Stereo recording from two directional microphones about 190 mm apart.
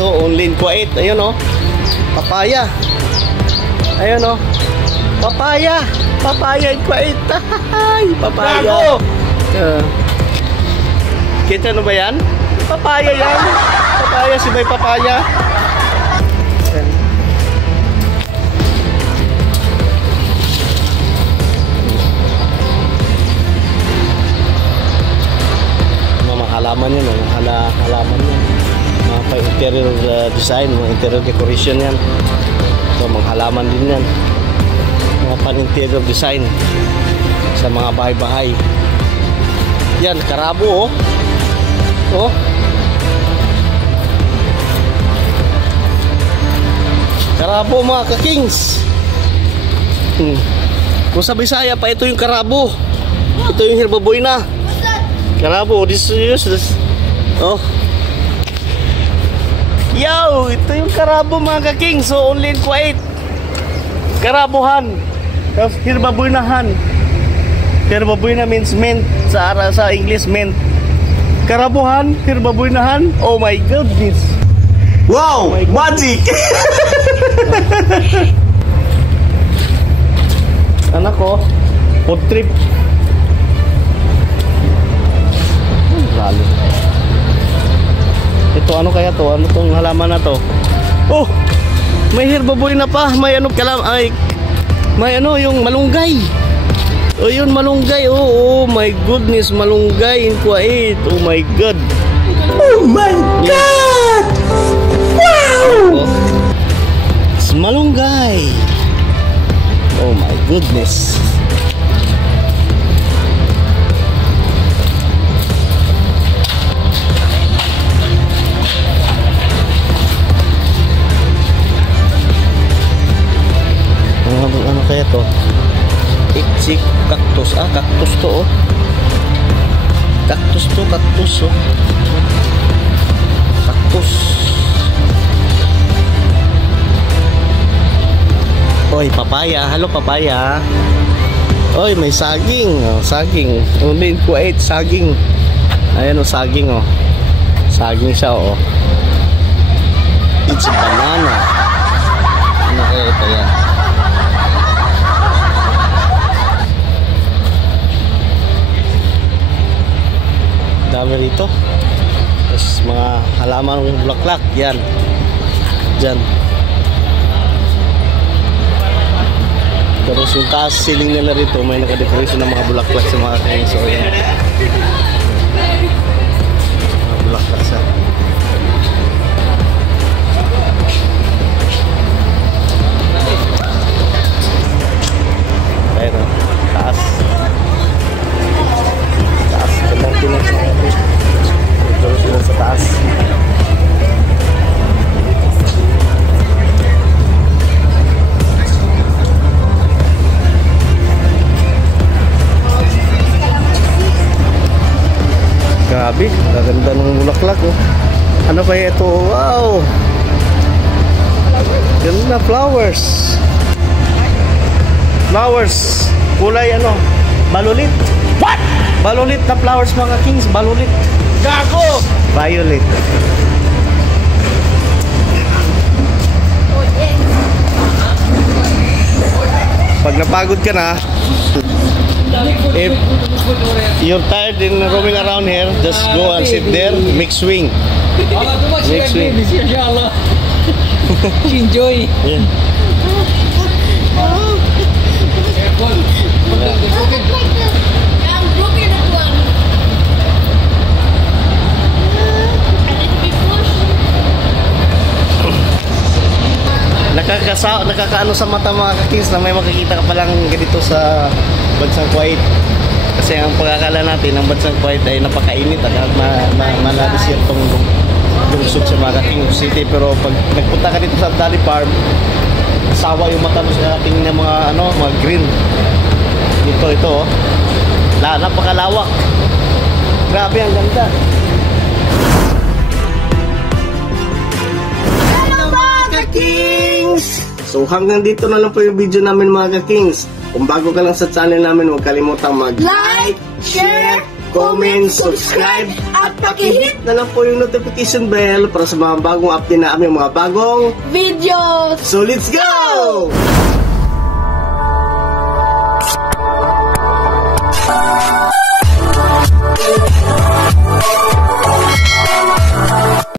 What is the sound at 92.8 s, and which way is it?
A man's voice, centre (ahead or behind).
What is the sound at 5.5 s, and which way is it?
Speech, 10° right (ahead or behind).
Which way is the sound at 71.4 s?
5° right (ahead or behind).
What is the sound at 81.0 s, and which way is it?
Speech, 15° right (ahead or behind).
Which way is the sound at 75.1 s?
Centre (ahead or behind).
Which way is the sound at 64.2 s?
Centre (ahead or behind).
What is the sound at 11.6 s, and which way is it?
Speech, centre (ahead or behind).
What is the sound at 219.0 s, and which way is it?
Speech, 5° left (ahead or behind).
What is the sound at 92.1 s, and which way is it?
Speech, 10° right (ahead or behind).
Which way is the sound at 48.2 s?
75° right (ahead or behind).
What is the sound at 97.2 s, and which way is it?
Speech, 20° right (ahead or behind).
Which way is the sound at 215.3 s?
5° left (ahead or behind).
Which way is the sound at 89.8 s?
10° right (ahead or behind).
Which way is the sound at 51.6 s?
20° right (ahead or behind).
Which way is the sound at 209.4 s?
10° right (ahead or behind).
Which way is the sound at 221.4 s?
Centre (ahead or behind).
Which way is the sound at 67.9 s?
5° right (ahead or behind).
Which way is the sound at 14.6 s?
Centre (ahead or behind).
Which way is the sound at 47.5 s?
15° right (ahead or behind).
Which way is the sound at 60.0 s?
Centre (ahead or behind).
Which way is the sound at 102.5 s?
Centre (ahead or behind).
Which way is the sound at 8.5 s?
Centre (ahead or behind).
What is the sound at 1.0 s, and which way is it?
Speech, 20° right (ahead or behind).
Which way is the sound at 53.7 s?
15° right (ahead or behind).